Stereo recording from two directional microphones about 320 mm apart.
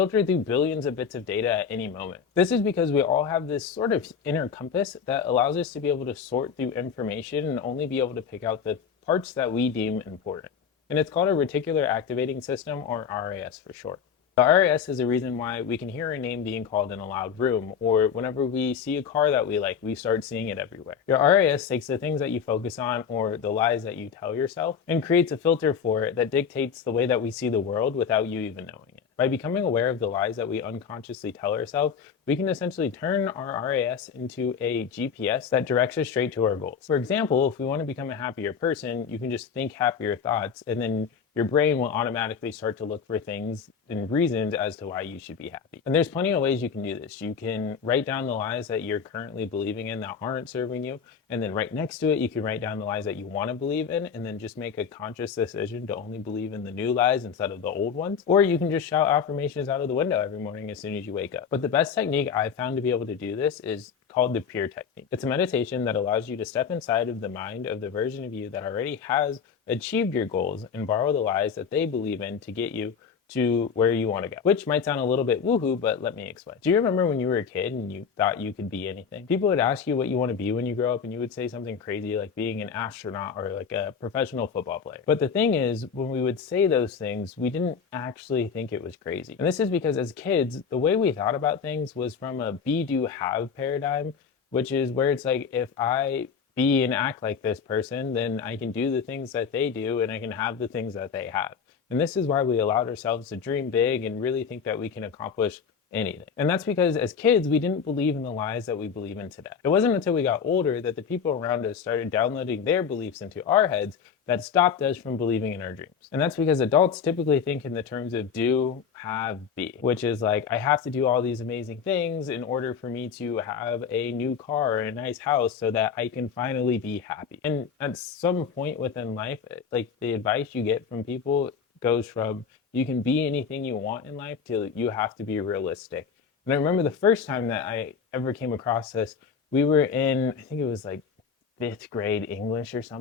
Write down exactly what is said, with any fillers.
filter through billions of bits of data at any moment. This is because we all have this sort of inner compass that allows us to be able to sort through information and only be able to pick out the parts that we deem important. And it's called a reticular activating system, or R A S for short. The R A S is the reason why we can hear a name being called in a loud room, or whenever we see a car that we like, we start seeing it everywhere. Your R A S takes the things that you focus on, or the lies that you tell yourself, and creates a filter for it that dictates the way that we see the world without you even knowing it. By becoming aware of the lies that we unconsciously tell ourselves, we can essentially turn our R A S into a G P S that directs us straight to our goals. For example, if we want to become a happier person, you can just think happier thoughts, and then your brain will automatically start to look for things and reasons as to why you should be happy. And there's plenty of ways you can do this. You can write down the lies that you're currently believing in that aren't serving you, and then right next to it, you can write down the lies that you want to believe in, and then just make a conscious decision to only believe in the new lies instead of the old ones. Or you can just shout affirmations out of the window every morning as soon as you wake up. But the best technique I've found to be able to do this is called the Pure Technique. It's a meditation that allows you to step inside of the mind of the version of you that already has achieved your goals and borrow the lies that they believe in to get you to where you want to go. Which might sound a little bit woohoo, but let me explain. Do you remember when you were a kid and you thought you could be anything? People would ask you what you want to be when you grow up, and you would say something crazy like being an astronaut or like a professional football player. But the thing is, when we would say those things, we didn't actually think it was crazy. And this is because as kids, the way we thought about things was from a be, do, have paradigm, which is where it's like, if I be and act like this person, then I can do the things that they do and I can have the things that they have. And this is why we allowed ourselves to dream big and really think that we can accomplish anything. And that's because as kids, we didn't believe in the lies that we believe in today. It wasn't until we got older that the people around us started downloading their beliefs into our heads that stopped us from believing in our dreams. And that's because adults typically think in the terms of do, have, be, which is like, I have to do all these amazing things in order for me to have a new car or a nice house so that I can finally be happy. And at some point within life, like the advice you get from people goes from you can be anything you want in life to you have to be realistic. And I remember the first time that I ever came across this, we were in, I think it was like fifth grade English or something.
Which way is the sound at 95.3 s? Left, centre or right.
Centre.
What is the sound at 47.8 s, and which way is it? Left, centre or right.
Speech, centre.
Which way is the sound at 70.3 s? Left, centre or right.
Left.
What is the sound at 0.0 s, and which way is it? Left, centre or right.
Speech, centre.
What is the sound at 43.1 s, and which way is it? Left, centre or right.
Speech, centre.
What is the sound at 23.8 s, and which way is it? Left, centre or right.
Speech, centre.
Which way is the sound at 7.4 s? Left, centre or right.
Centre.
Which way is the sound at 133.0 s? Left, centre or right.
Centre.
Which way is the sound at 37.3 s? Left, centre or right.
Left.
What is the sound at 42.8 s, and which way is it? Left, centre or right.
Speech, left.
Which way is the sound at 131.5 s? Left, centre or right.
Centre.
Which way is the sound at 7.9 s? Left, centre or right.
Centre.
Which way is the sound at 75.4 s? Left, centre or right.
Left.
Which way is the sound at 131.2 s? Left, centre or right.
Left.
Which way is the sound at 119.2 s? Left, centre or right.
Centre.